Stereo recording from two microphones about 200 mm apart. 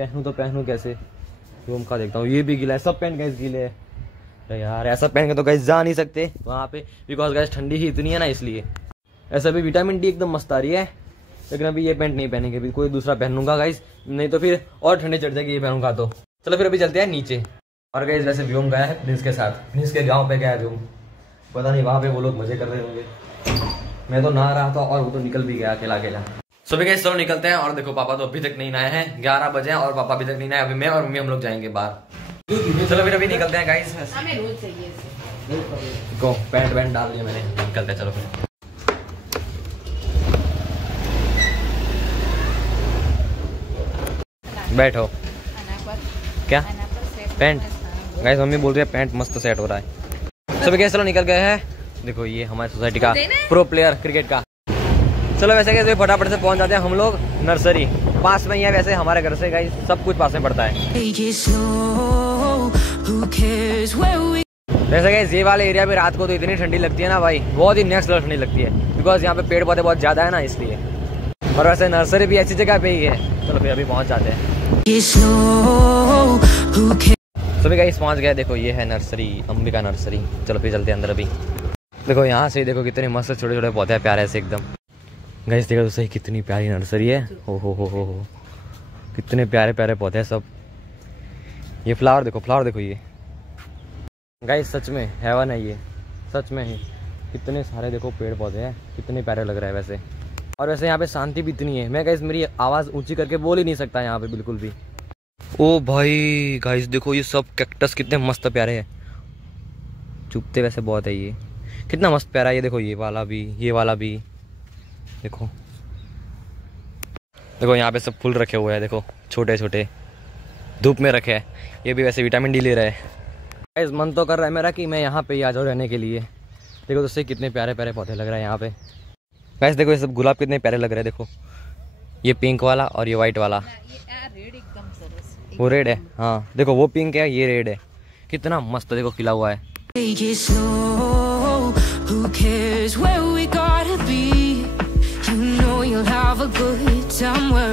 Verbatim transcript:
पहनूं तो पहनूं कैसे, रूम का देखता हूँ। ये भी गीला है, सब पेन गाइस गीले है। तो यार ऐसा पहन के तो गाइस जा नहीं सकते वहाँ पे, बिकॉज गाइस ठंडी ही इतनी है ना, इसलिए। ऐसा भी विटामिन डी एकदम मस्त आ रही है, लेकिन अभी ये पैंट नहीं पहनेंगे, अभी कोई दूसरा पहनूंगा गाइस, नहीं तो फिर और ठंडी चढ़ जाएगी ये पहनूंगा तो। चलो फिर अभी चलते हैं नीचे। और गाइस वैसे व्योम गया है प्रिंस के साथ, प्रिंस के गाँव पे गया है व्योम, पता नहीं वहाँ पे वो लोग मजे कर रहे होंगे। मैं तो नहा रहा था और वो तो निकल भी गया अकेला अकेला। सो भी गाइस चलो निकलते हैं। और देखो पापा तो अभी तक नहीं नहाए हैं, ग्यारह बजे और पापा अभी तक नहीं नहाए। अभी मैं और मम्मी हम लोग जाएंगे बाहर। चलो फिर अभी निकलते हैं गाइस। को पैंट वैंट डाल दिया मैंने, निकलते हैं चलो फिर। बैठो। क्या पैंट गाइस मम्मी बोल रही है पैंट मस्त सेट हो रहा है। सभी गाइस चलो निकल गए हैं। देखो ये हमारी सोसाइटी का प्रो प्लेयर क्रिकेट का। चलो वैसे कैसे फटाफट से पहुंच जाते हैं हम लोग नर्सरी, पास में ही है वैसे हमारे घर से गाइस, सब कुछ पास में पड़ता है। वैसे गाइस ये वाले एरिया में रात को तो इतनी ठंडी लगती है ना भाई, बहुत ही नेक्स्ट लेवल ठंडी लगती है, बिकॉज यहाँ पे पेड़ पौधे बहुत ज्यादा है ना, इसलिए। और वैसे नर्सरी भी ऐसी जगह पे ही है। चलो फिर अभी पहुंच जाते हैं। सभी गाइस पहुंच गए। देखो ये है नर्सरी, अंबिका नर्सरी। चलो फिर चलते हैं अंदर अभी। देखो यहाँ से देखो कितने मस्त छोटे छोटे पौधे हैं, प्यारे से एकदम। गाइस देखो तो सही कितनी प्यारी नर्सरी है। हो हो हो हो हो कितने प्यारे प्यारे पौधे हैं सब। ये फ्लावर देखो, फ्लावर देखो ये गाइस सच में हेवन है ये, सच में ही। कितने सारे देखो पेड़ पौधे हैं, कितने प्यारे लग रहे हैं वैसे। और वैसे यहाँ पे शांति भी इतनी है, मैं गाइस मेरी आवाज़ ऊंची करके बोल ही नहीं सकता यहाँ पे बिल्कुल भी। ओ भाई गाइस देखो ये सब कैक्टस कितने मस्त प्यारे हैं, चुपते वैसे बहुत है ये, कितना मस्त प्यारा है ये। देखो ये वाला भी, ये वाला भी देखो। देखो यहाँ पे सब फूल रखे हुए हैं, देखो छोटे छोटे धूप में रखे हैं। ये भी वैसे विटामिन डी ले रहे हैं गाइस। मन तो कर रहा है मेरा कि मैं यहाँ पे ही आ जाऊँ रहने के लिए। देखो दोस्तों कितने प्यारे प्यारे पौधे लग रहे हैं यहाँ पे गाइस। देखो ये सब गुलाब कितने प्यारे लग रहे हैं, देखो ये पिंक वाला और ये वाइट वाला, वो रेड है। हाँ देखो वो पिंक है, ये रेड है, कितना मस्त देखो खिला हुआ है।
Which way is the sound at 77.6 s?
5° left (ahead or behind).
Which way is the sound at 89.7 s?
5° left (ahead or behind).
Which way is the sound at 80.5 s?
5° left (ahead or behind).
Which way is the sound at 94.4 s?
10° left (ahead or behind).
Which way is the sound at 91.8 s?
Centre (ahead or behind).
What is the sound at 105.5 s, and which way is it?
Speech, 5° left (ahead or behind).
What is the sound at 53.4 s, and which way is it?
Speech, 15° left (ahead or behind).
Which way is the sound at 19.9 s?
15° right (ahead or behind).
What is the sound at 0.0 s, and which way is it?
Speech, 15° left (ahead or behind).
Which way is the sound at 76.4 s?
Centre (ahead or behind).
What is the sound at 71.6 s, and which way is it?
Speech, 10° left (ahead or behind).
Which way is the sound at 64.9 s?
5° left (ahead or behind).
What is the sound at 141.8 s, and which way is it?
Music, centre (ahead or behind).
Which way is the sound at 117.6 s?
Centre (ahead or behind).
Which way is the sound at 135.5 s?
Centre (ahead or behind).